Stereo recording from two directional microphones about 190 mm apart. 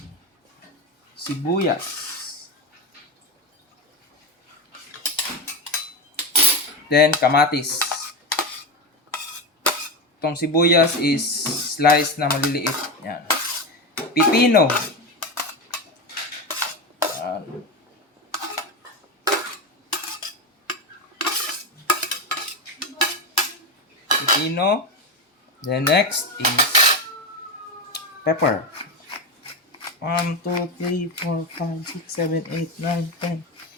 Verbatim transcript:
sibuyas, then kamatis. Itong sibuyas is slice na maliliit. Yan. Pipino. Yan. Pipino. Then next is pepper. one, two, three, four, five, six, seven, eight, nine, ten.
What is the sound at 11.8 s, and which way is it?
Music, 55° left (ahead or behind).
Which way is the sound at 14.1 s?
55° left (ahead or behind).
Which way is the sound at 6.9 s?
55° left (ahead or behind).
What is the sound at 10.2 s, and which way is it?
Speech, 55° left (ahead or behind).